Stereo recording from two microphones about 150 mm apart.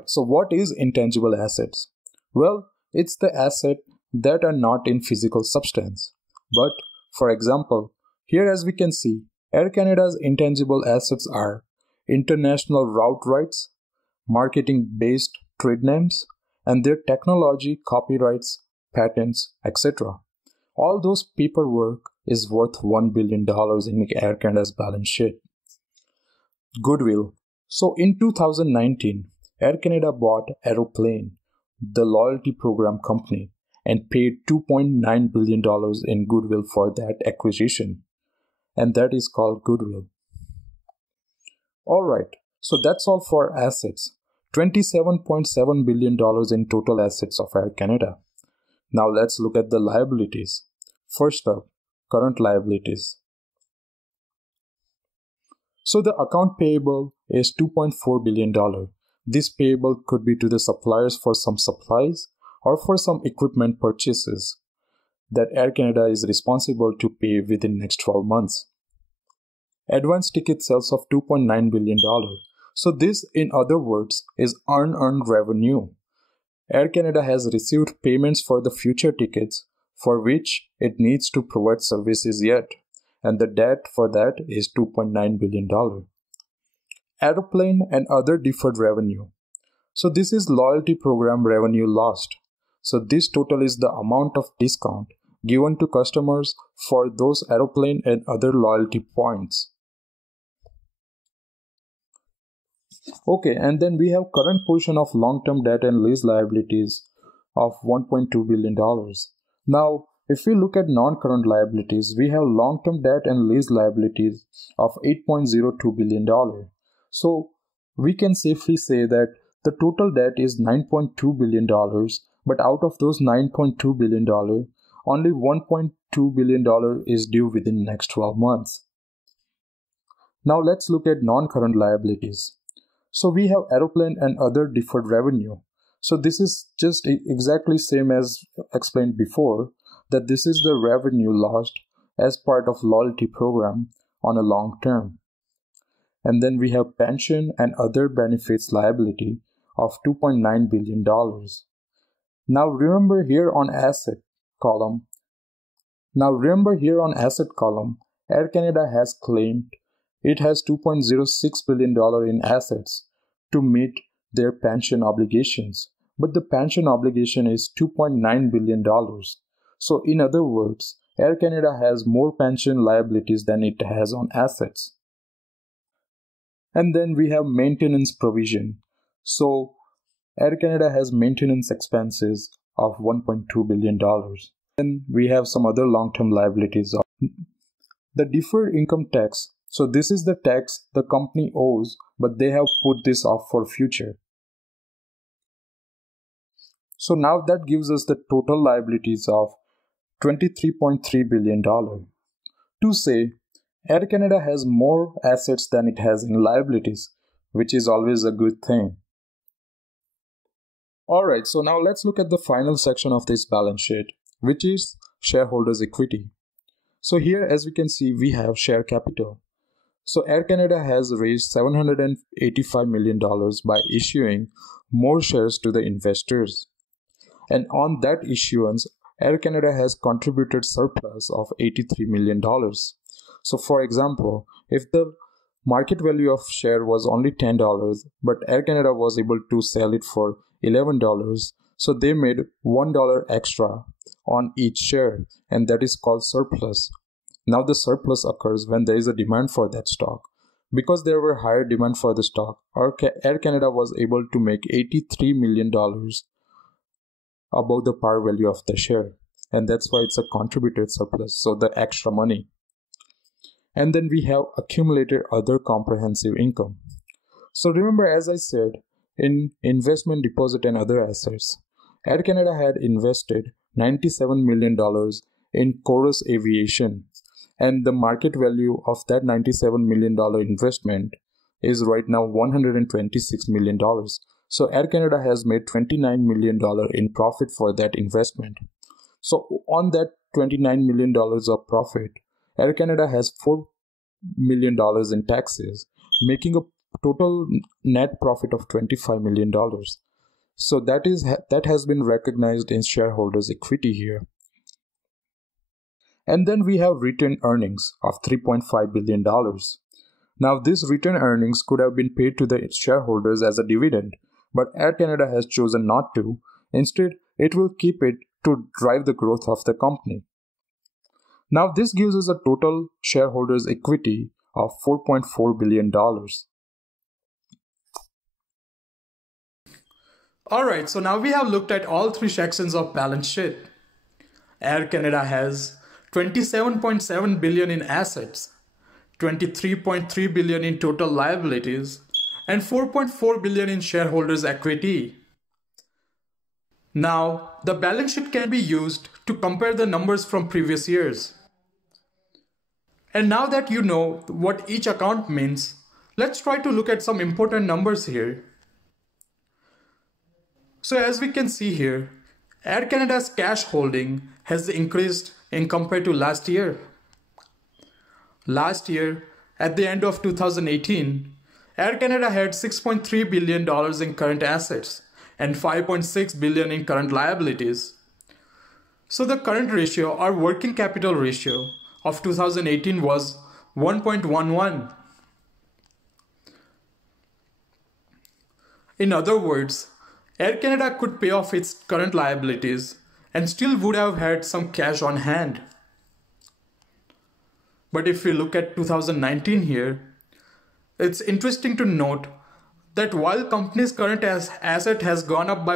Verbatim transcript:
So what is intangible assets? Well, it's the asset that are not in physical substance. But, for example, here as we can see, Air Canada's intangible assets are international route rights, marketing-based trade names, and their technology, copyrights, patents, et cetera. All those paperwork is worth one billion dollars in Air Canada's balance sheet. Goodwill. So in two thousand nineteen, Air Canada bought Aeroplane, the loyalty program company, and paid two point nine billion dollars in goodwill for that acquisition. And that is called goodwill. Alright, so that's all for assets. twenty-seven point seven billion dollars in total assets of Air Canada. Now let's look at the liabilities. First up, current liabilities. So the account payable is two point four billion dollars. This payable could be to the suppliers for some supplies or for some equipment purchases that Air Canada is responsible to pay within next twelve months. Advance ticket sales of two point nine billion dollars. So this, in other words, is unearned revenue. Air Canada has received payments for the future tickets for which it needs to provide services yet, and the debt for that is two point nine billion dollars. Aeroplane and other deferred revenue. So this is loyalty program revenue lost. So this total is the amount of discount given to customers for those Aeroplane and other loyalty points. Okay, and then we have current portion of long-term debt and lease liabilities of one point two billion dollars. Now, if we look at non-current liabilities, we have long-term debt and lease liabilities of eight point zero two billion dollars. So, we can safely say that the total debt is nine point two billion dollars, but out of those nine point two billion dollars, only one point two billion dollars is due within next twelve months. Now, let's look at non-current liabilities. So we have Aeroplane and other deferred revenue. So this is just exactly same as explained before, that this is the revenue lost as part of loyalty program on a long term. And then we have pension and other benefits liability of two point nine billion dollars. Now remember here on asset column, now remember here on asset column, Air Canada has claimed it has two point zero six billion dollars in assets to meet their pension obligations, but the pension obligation is two point nine billion dollars. So in other words, Air Canada has more pension liabilities than it has on assets. And then we have maintenance provision. So Air Canada has maintenance expenses of one point two billion dollars. Then we have some other long-term liabilities. The deferred income tax. So this is the tax the company owes, but they have put this off for future. So now that gives us the total liabilities of twenty-three point three billion dollars. To say, Air Canada has more assets than it has in liabilities, which is always a good thing. Alright, so now let's look at the final section of this balance sheet, which is shareholders' equity. So here, as we can see, we have share capital. So Air Canada has raised seven hundred eighty-five million dollars by issuing more shares to the investors. And on that issuance, Air Canada has contributed surplus of eighty-three million dollars. So for example, if the market value of share was only ten dollars, but Air Canada was able to sell it for eleven dollars, so they made one dollar extra on each share, and that is called surplus. Now the surplus occurs when there is a demand for that stock. Because there were higher demand for the stock, Air Canada was able to make eighty-three million dollars above the par value of the share, and that's why it's a contributed surplus, so the extra money. And then we have accumulated other comprehensive income. So remember, as I said, in investment, deposit and other assets, Air Canada had invested ninety-seven million dollars in Chorus Aviation, and the market value of that ninety-seven million dollars investment is right now one hundred twenty-six million dollars. So Air Canada has made twenty-nine million dollars in profit for that investment. So on that twenty-nine million dollars of profit, Air Canada has four million dollars in taxes, making a total net profit of twenty-five million dollars. So that is that has been recognized in shareholders' equity here. And then we have retained earnings of three point five billion dollars. Now this retained earnings could have been paid to the shareholders as a dividend, but Air Canada has chosen not to. Instead, it will keep it to drive the growth of the company. Now this gives us a total shareholders' equity of four point four billion dollars. Alright, so now we have looked at all three sections of balance sheet. Air Canada has twenty-seven point seven billion dollars in assets, twenty-three point three billion dollars in total liabilities, and four point four billion dollars in shareholders' equity. Now, the balance sheet can be used to compare the numbers from previous years. And now that you know what each account means, let's try to look at some important numbers here. So as we can see here, Air Canada's cash holding has increased in compared to last year. Last year, at the end of two thousand eighteen, Air Canada had six point three billion dollars in current assets and five point six billion dollars in current liabilities. So the current ratio or working capital ratio of two thousand eighteen was one point one one. In other words, Air Canada could pay off its current liabilities and still would have had some cash on hand. But if we look at two thousand nineteen here, it's interesting to note that while company's current as asset has gone up by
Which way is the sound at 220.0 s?
45° left (ahead or behind).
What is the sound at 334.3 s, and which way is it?
Speech, 5° left (ahead or behind).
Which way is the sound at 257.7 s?
35° left (ahead or behind).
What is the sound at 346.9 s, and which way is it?
Speech, 5° left (ahead or behind).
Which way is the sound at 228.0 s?
45° left (ahead or behind).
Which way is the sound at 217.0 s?
50° left (ahead or behind).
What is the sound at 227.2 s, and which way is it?
Clicking, 40° left (ahead or behind).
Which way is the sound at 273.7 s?
40° left (ahead or behind).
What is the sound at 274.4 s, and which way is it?
Speech, 25° left (ahead or behind).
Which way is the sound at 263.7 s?
55° left (ahead or behind).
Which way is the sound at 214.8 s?
35° left (ahead or behind).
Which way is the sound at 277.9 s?
30° left (ahead or behind).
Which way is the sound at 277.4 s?
35° left (ahead or behind).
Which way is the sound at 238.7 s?
40° left (ahead or behind).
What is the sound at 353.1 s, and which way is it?
Speech, 5° left (ahead or behind).